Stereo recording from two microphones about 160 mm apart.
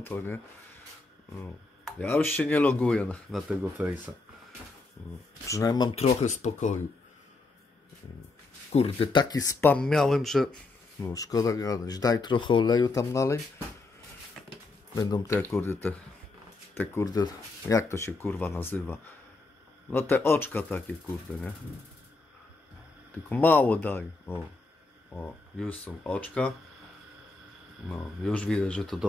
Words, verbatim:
to nie? No. Ja już się nie loguję na, na tego Face'a. No. Przynajmniej mam trochę spokoju. Kurde, taki spam miałem, że no, szkoda gadać. Daj trochę oleju tam nalej. Będą te kurde, te, te kurde, jak to się kurwa nazywa? No te oczka takie kurde, nie? Tylko mało daj. O, o, już są oczka. No, już widać, że to do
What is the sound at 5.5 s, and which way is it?
Speech, 20° left (ahead or behind).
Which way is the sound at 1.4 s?
10° left (ahead or behind).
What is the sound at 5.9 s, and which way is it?
Speech, 45° left (ahead or behind).